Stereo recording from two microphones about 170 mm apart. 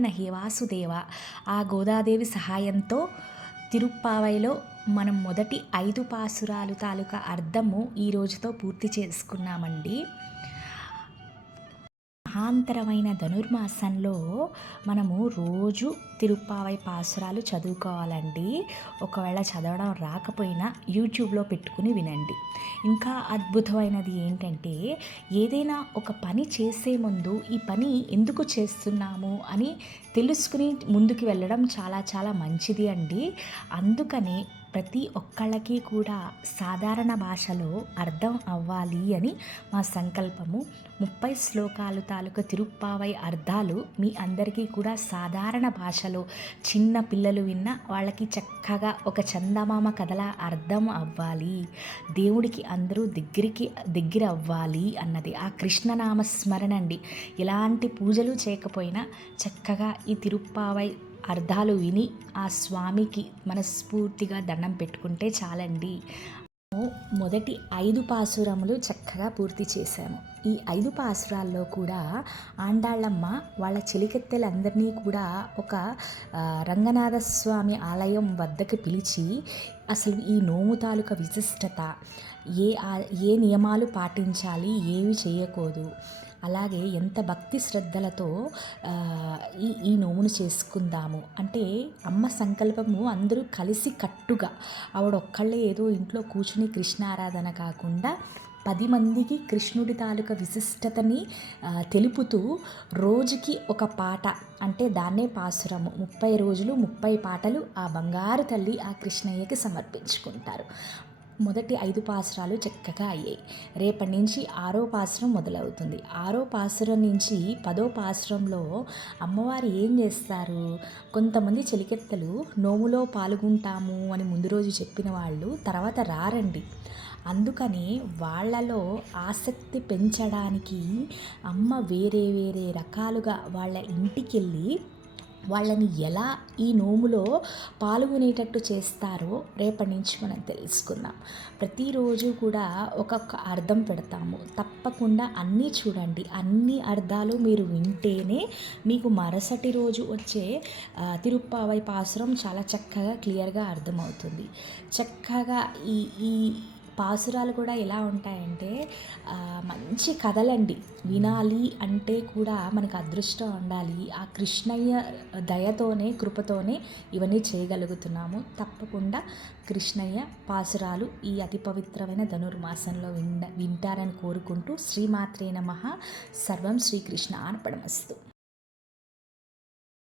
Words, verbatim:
హే వాసుదేవ. ఆ గోదాదేవి సహాయంతో తిరుప్పావైలో మనం మొదటి ఐదు పాసురాలు తాలూకా అర్థము ఈ రోజుతో పూర్తి చేసుకున్నామండి. మహాంతరమైన ధనుర్మాసంలో మనము రోజు తిరుప్పావై పాసురాలు చదువుకోవాలండి. ఒకవేళ చదవడం రాకపోయినా యూట్యూబ్లో పెట్టుకుని వినండి. ఇంకా అద్భుతమైనది ఏంటంటే, ఏదైనా ఒక పని చేసే ముందు ఈ పని ఎందుకు చేస్తున్నాము అని తెలుసుకుని ముందుకు వెళ్ళడం చాలా చాలా మంచిది అండి. అందుకనే ప్రతి ఒక్కళ్ళకి కూడా సాధారణ భాషలో అర్థం అవ్వాలి అని మా సంకల్పము. ముప్పై శ్లోకాలు తాలూకా తిరుప్పావై అర్థాలు మీ అందరికీ కూడా సాధారణ భాషలో చిన్న పిల్లలు విన్నా వాళ్ళకి చక్కగా ఒక చందమామ కథలా అర్థం అవ్వాలి, దేవుడికి అందరూ దగ్గరికి దగ్గర అవ్వాలి అన్నది ఆ కృష్ణనామ స్మరణ అండి. ఎలాంటి పూజలు చేయకపోయినా చక్కగా ఈ తిరుప్పావై అర్థాలు విని ఆ స్వామికి మనస్ఫూర్తిగా దండం పెట్టుకుంటే చాలండి. మొదటి ఐదు పాసురములు చక్కగా పూర్తి చేశాము. ఈ ఐదు పాసురాల్లో కూడా ఆండాళ్ళమ్మ వాళ్ళ చెలికెత్తెలందరినీ కూడా ఒక రంగనాథ స్వామి ఆలయం వద్దకు పిలిచి అసలు ఈ నోము తాలూకా విశిష్టత, ఏ ఏ నియమాలు పాటించాలి, ఏవి చేయకూడదు, అలాగే ఎంత భక్తి శ్రద్ధలతో ఈ ఈ నోమును చేసుకుందాము అంటే అమ్మ సంకల్పము అందరూ కలిసి కట్టుగా ఆవిడ ఒక్కళ్ళే ఏదో ఇంట్లో కూర్చుని కృష్ణ ఆరాధన కాకుండా పది మందికి కృష్ణుడి తాలూకా విశిష్టతని తెలుపుతూ రోజుకి ఒక పాట అంటే దాన్నే పాసురము. ముప్పై రోజులు ముప్పై పాటలు ఆ బంగారు తల్లి ఆ కృష్ణయ్యకి సమర్పించుకుంటారు. మొదటి ఐదు పాసురాలు చక్కగా అయ్యాయి. రేపటి నుంచి ఆరో పాసురం మొదలవుతుంది. ఆరో పాసురం నుంచి పదో పాసురంలో అమ్మవారు ఏం చేస్తారు, కొంతమంది చెలికెత్తలు నోములో పాల్గొంటాము అని ముందు రోజు చెప్పిన వాళ్ళు తర్వాత రారండి. అందుకని వాళ్ళలో ఆసక్తి పెంచడానికి అమ్మ వేరే వేరే రకాలుగా వాళ్ళ ఇంటికి వెళ్ళి వాళ్ళని ఎలా ఈ నోములో పాల్గొనేటట్టు చేస్తారో రేపటి నుంచి మనం తెలుసుకుందాం. ప్రతిరోజు కూడా ఒక్కొక్క అర్థం పెడతాము. తప్పకుండా అన్నీ చూడండి. అన్ని అర్థాలు మీరు వింటేనే మీకు మరుసటి రోజు వచ్చే తిరుప్పావై పాసురం చాలా చక్కగా క్లియర్గా అర్థమవుతుంది. చక్కగా ఈ ఈ పాసురాలు కూడా ఎలా ఉంటాయంటే మంచి కథలండి. వినాలి అంటే కూడా మనకు అదృష్టం ఉండాలి. ఆ కృష్ణయ్య దయతోనే కృపతోనే ఇవన్నీ చేయగలుగుతున్నాము. తప్పకుండా కృష్ణయ్య పాసురాలు ఈ అతి పవిత్రమైన ధనుర్మాసంలో వింట వింటారని కోరుకుంటూ శ్రీమాత్రే నమః. సర్వం శ్రీకృష్ణ అర్పణమస్తు.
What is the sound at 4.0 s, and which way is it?
Speech, centre (ahead or behind).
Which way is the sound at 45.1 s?
5° right (ahead or behind).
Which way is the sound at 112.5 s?
25° right (ahead or behind).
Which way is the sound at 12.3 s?
10° right (ahead or behind).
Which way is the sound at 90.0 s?
25° right (ahead or behind).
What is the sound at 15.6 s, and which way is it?
Speech, 10° right (ahead or behind).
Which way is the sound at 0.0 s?
Centre (ahead or behind).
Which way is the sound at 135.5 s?
25° right (ahead or behind).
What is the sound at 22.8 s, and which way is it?
A woman's voice, 10° right (ahead or behind).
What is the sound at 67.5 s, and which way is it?
A woman's voice, 35° right (ahead or behind).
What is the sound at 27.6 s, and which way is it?
A woman's voice, 5° right (ahead or behind).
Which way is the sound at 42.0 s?
10° right (ahead or behind).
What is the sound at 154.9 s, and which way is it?
A woman's voice, 30° right (ahead or behind).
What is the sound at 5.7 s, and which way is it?
Speech, centre (ahead or behind).